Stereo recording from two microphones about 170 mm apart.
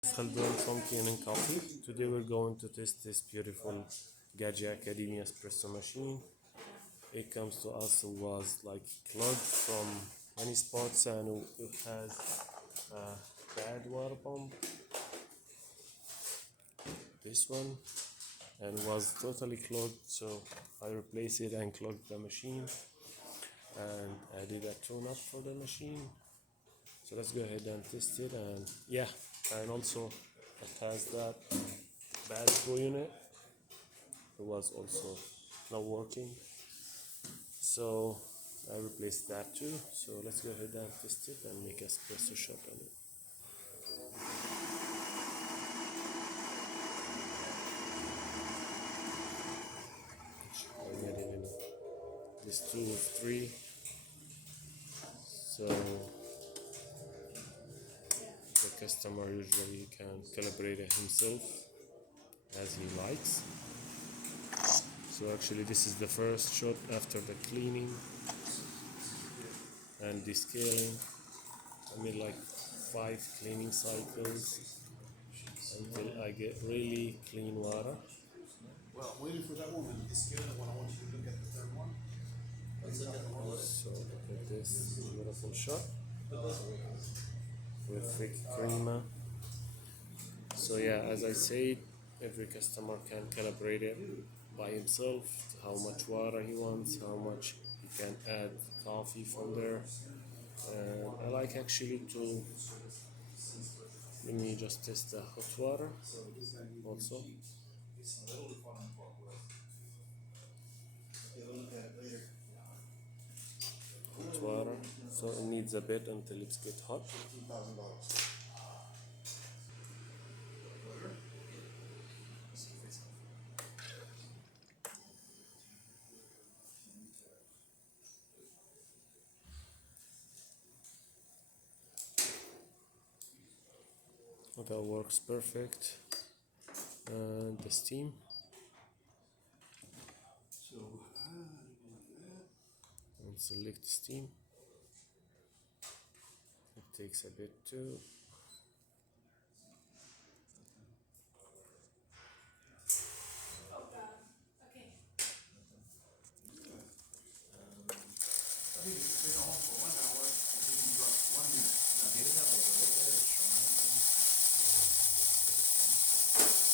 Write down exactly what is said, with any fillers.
Khaldun from Tea and Coffee. Today we're going to test this beautiful Gaggia Academia espresso machine. It comes to us was like clogged from many spots and it has a bad water pump. This one and was totally clogged, so I replaced it and clogged the machine and I did a tune-up for the machine. So let's go ahead and test it. And yeah, and also it has that bad screw unit. It was also not working, so I replaced that too. So let's go ahead and test it and make an espresso shot on it. I made it in this two of three. So the customer usually can calibrate it himself as he likes. So actually this is the first shot after the cleaning and descaling. I made like five cleaning cycles until I get really clean water. Well, I'm waiting for that one to descale the one. I want you to look at the third one. So look at this beautiful shot with thick crema. So yeah, as I said, every customer can calibrate it by himself, how much water he wants, how much he can add coffee from there. And I like actually to, let me just test the hot water also. Hot water, so it needs a bit until it's get hot. That works perfect. And the steam. And select steam. It takes a bit too.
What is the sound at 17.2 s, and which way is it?
Speech, 25° right (ahead or behind).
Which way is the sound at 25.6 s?
40° left (ahead or behind).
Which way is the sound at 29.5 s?
5° left (ahead or behind).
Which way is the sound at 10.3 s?
15° right (ahead or behind).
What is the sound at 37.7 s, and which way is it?
Speech, 10° right (ahead or behind).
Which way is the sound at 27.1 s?
40° left (ahead or behind).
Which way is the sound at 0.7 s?
30° left (ahead or behind).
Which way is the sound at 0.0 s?
10° left (ahead or behind).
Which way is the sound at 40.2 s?
25° left (ahead or behind).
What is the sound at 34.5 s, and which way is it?
Speech, 25° right (ahead or behind).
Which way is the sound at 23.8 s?
20° left (ahead or behind).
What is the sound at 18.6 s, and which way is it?
Speech, 25° right (ahead or behind).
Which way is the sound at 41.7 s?
50° left (ahead or behind).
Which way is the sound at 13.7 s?
10° left (ahead or behind).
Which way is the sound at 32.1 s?
5° right (ahead or behind).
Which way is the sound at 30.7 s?
30° right (ahead or behind).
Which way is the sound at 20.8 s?
10° left (ahead or behind).